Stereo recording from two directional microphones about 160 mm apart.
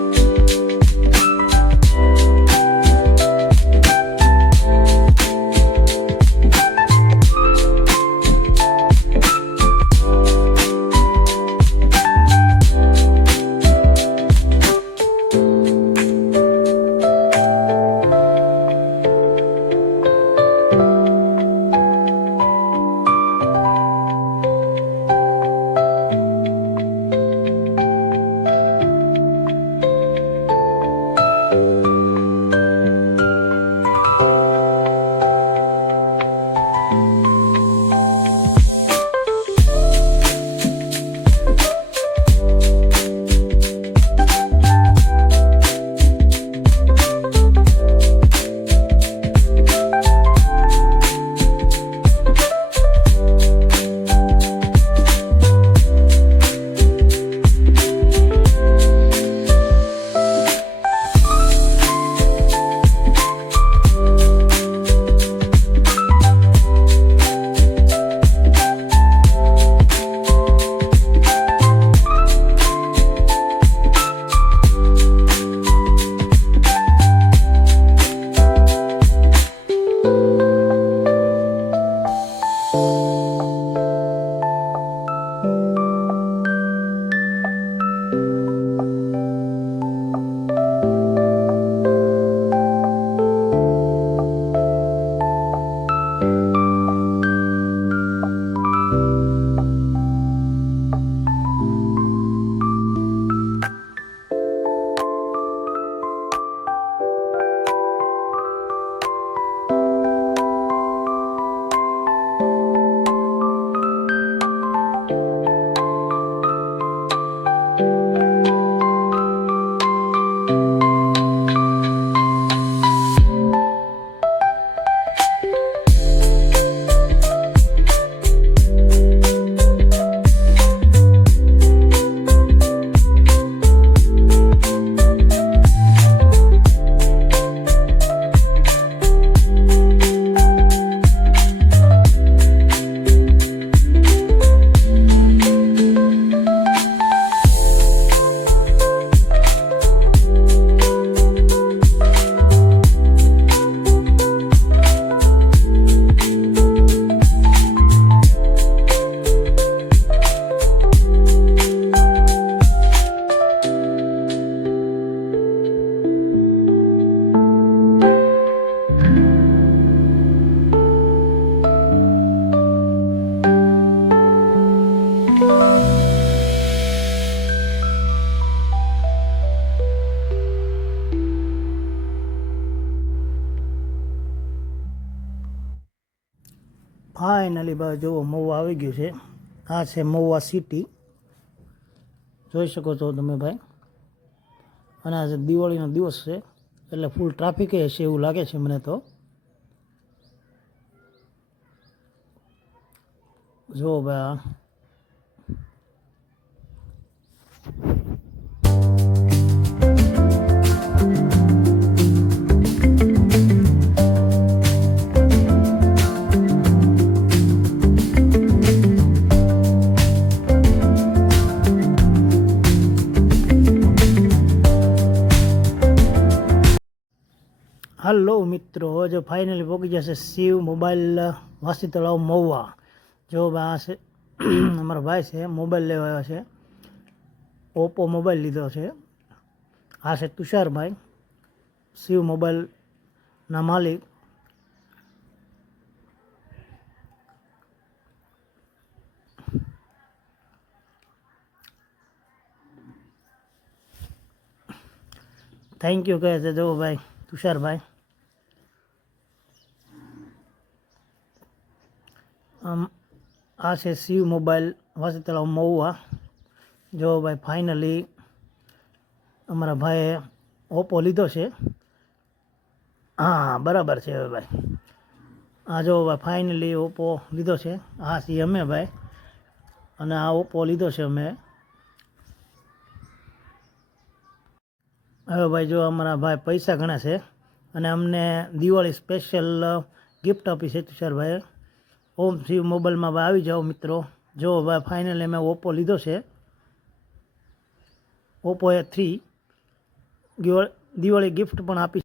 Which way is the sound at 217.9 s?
Centre (ahead or behind).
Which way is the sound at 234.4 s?
10° left (ahead or behind).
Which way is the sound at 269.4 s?
15° left (ahead or behind).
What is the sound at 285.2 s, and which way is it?
A man's voice, 20° left (ahead or behind).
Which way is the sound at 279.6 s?
5° left (ahead or behind).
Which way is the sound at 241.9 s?
15° left (ahead or behind).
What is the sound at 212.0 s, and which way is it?
Music, centre (ahead or behind).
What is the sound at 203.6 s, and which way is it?
A man's voice, 30° left (ahead or behind).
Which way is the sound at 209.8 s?
Centre (ahead or behind).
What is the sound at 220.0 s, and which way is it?
Music, centre (ahead or behind).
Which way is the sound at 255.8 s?
10° left (ahead or behind).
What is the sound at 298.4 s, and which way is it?
Speech, 10° left (ahead or behind).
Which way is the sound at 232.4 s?
25° left (ahead or behind).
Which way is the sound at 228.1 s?
25° left (ahead or behind).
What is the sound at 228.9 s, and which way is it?
Speech, 20° left (ahead or behind).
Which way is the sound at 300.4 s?
10° left (ahead or behind).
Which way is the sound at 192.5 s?
30° left (ahead or behind).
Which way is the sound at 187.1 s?
20° left (ahead or behind).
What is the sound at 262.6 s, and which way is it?
Speech, 15° left (ahead or behind).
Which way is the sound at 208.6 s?
Centre (ahead or behind).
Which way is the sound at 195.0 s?
25° left (ahead or behind).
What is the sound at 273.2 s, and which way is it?
Speech, 20° left (ahead or behind).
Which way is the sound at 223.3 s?
Centre (ahead or behind).